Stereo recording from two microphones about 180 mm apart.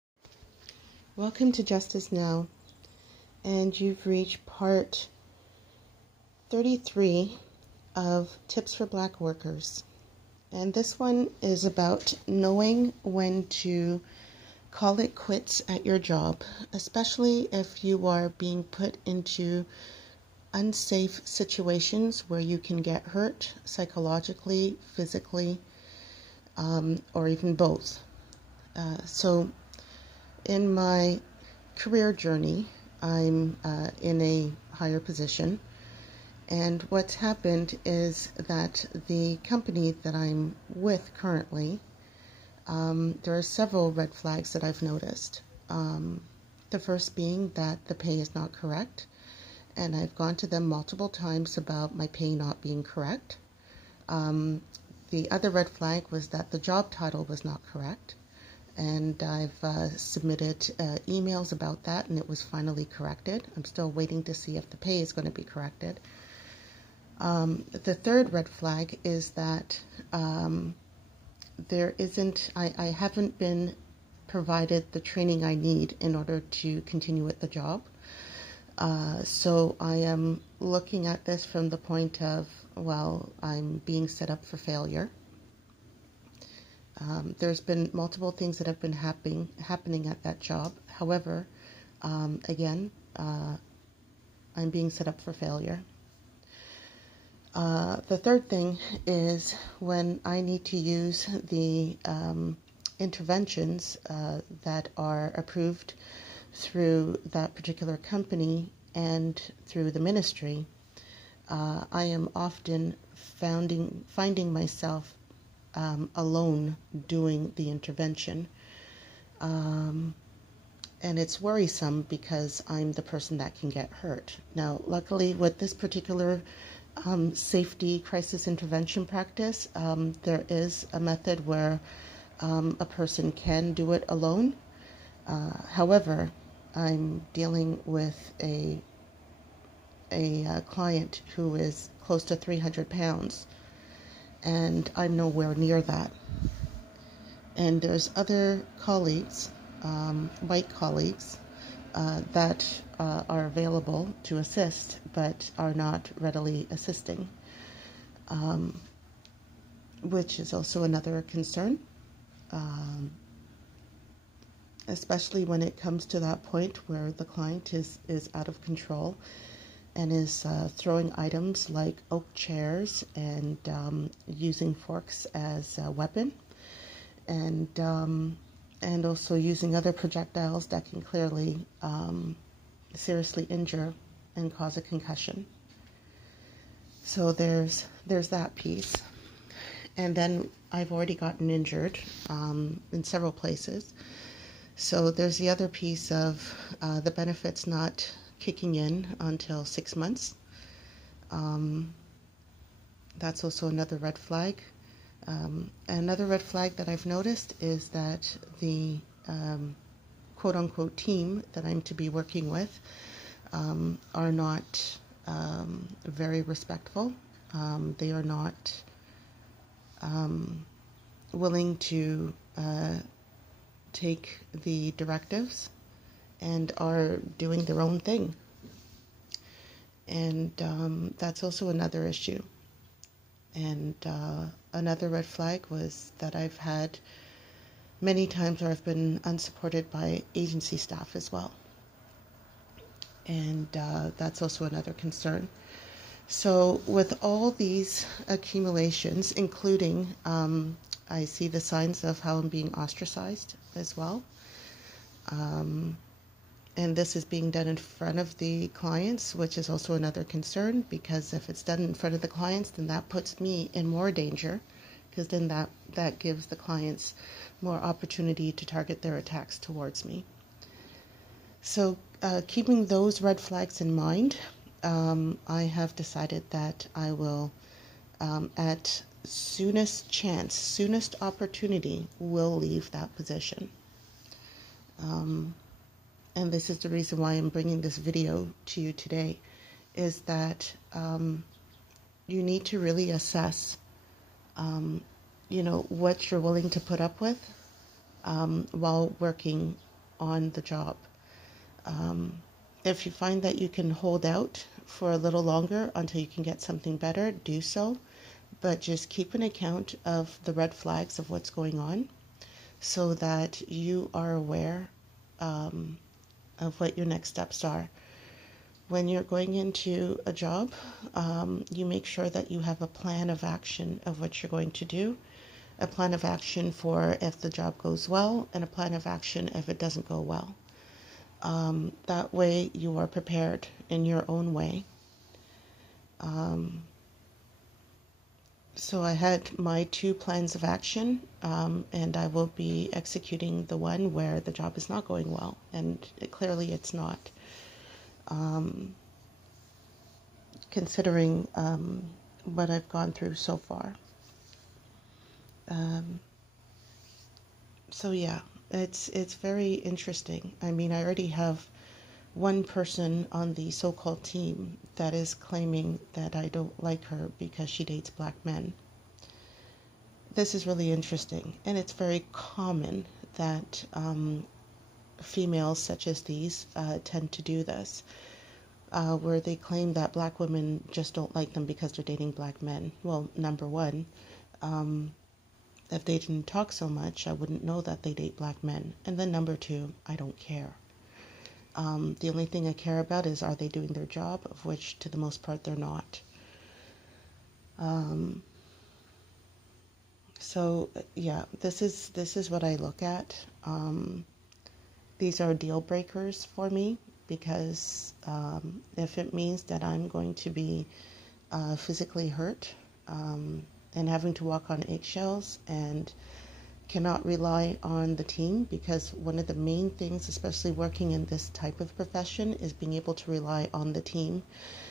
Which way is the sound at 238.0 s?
Centre (ahead or behind).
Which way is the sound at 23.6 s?
15° right (ahead or behind).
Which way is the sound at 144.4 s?
10° right (ahead or behind).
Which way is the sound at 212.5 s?
5° right (ahead or behind).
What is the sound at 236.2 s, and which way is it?
Speech, centre (ahead or behind).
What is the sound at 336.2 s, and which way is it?
Speech, centre (ahead or behind).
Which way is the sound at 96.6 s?
10° right (ahead or behind).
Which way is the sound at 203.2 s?
5° right (ahead or behind).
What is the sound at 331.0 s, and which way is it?
Speech, centre (ahead or behind).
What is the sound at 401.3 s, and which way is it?
Speech, 5° right (ahead or behind).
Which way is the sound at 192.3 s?
5° right (ahead or behind).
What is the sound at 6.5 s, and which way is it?
Speech, 15° right (ahead or behind).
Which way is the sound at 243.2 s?
Centre (ahead or behind).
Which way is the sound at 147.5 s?
30° right (ahead or behind).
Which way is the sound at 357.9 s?
Centre (ahead or behind).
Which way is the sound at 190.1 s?
5° left (ahead or behind).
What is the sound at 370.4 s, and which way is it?
Speech, centre (ahead or behind).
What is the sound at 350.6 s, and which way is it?
A woman's voice, 5° right (ahead or behind).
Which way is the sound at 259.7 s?
Centre (ahead or behind).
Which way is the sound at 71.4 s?
10° right (ahead or behind).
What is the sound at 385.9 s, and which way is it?
Speech, 5° right (ahead or behind).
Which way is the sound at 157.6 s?
10° right (ahead or behind).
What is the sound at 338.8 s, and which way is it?
Speech, centre (ahead or behind).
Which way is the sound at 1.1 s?
30° right (ahead or behind).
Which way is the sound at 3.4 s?
15° right (ahead or behind).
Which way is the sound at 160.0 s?
15° right (ahead or behind).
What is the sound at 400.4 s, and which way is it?
Speech, centre (ahead or behind).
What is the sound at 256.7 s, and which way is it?
Speech, centre (ahead or behind).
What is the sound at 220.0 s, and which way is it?
Speech, 10° right (ahead or behind).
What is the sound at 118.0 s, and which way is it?
Speech, 5° right (ahead or behind).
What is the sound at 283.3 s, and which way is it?
Speech, centre (ahead or behind).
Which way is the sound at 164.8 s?
15° right (ahead or behind).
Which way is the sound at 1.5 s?
15° right (ahead or behind).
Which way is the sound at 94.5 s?
10° right (ahead or behind).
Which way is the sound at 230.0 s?
Centre (ahead or behind).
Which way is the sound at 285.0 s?
20° right (ahead or behind).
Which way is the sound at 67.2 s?
10° right (ahead or behind).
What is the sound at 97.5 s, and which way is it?
Speech, 10° right (ahead or behind).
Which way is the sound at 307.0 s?
Centre (ahead or behind).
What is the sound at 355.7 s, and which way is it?
Speech, 10° right (ahead or behind).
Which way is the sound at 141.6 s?
5° right (ahead or behind).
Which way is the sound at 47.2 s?
15° right (ahead or behind).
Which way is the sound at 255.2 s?
Centre (ahead or behind).